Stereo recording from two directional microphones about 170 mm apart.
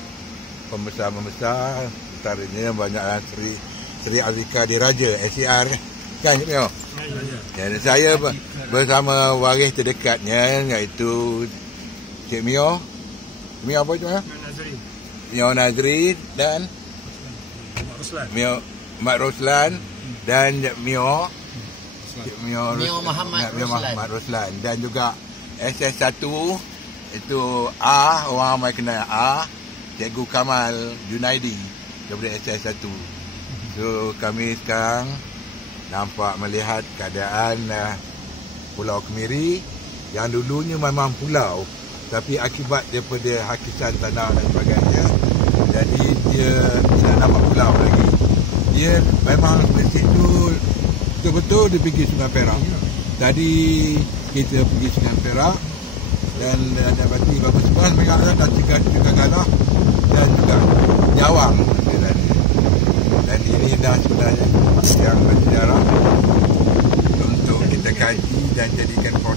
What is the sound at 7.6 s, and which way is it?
A man's voice, 20° left (ahead or behind).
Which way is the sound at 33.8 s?
20° left (ahead or behind).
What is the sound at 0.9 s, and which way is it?
A man's voice, 15° left (ahead or behind).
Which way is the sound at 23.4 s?
15° left (ahead or behind).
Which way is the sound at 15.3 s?
20° left (ahead or behind).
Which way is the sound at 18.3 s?
20° left (ahead or behind).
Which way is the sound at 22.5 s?
20° left (ahead or behind).